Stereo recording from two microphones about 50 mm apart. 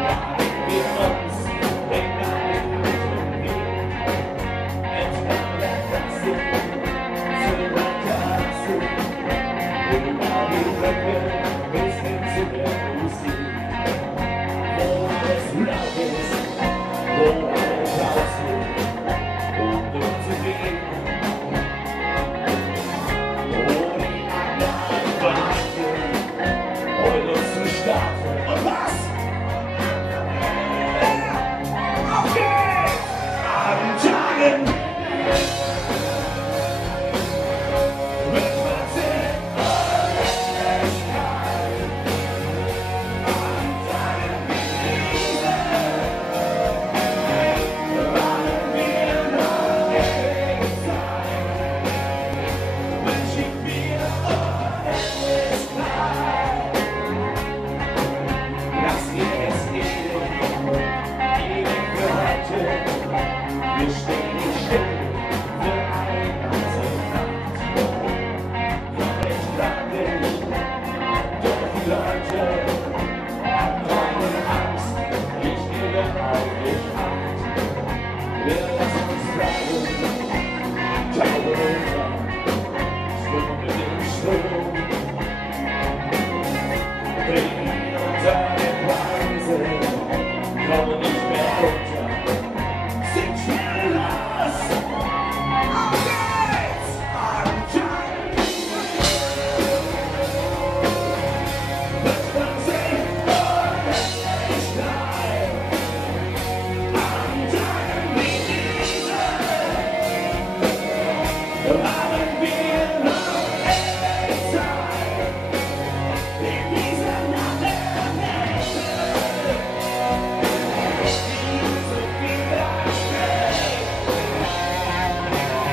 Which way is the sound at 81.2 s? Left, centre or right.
Centre.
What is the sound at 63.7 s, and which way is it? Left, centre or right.
Music, centre.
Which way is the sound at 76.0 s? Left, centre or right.
Centre.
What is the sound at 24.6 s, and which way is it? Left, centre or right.
Music, centre.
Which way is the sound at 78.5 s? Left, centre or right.
Centre.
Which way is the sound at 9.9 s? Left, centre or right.
Centre.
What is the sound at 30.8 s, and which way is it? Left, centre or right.
Music, centre.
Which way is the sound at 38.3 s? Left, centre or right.
Centre.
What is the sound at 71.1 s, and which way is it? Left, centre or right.
Music, centre.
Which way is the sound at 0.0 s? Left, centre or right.
Centre.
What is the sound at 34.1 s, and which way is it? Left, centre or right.
Music, centre.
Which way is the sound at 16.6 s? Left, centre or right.
Centre.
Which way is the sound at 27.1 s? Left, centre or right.
Centre.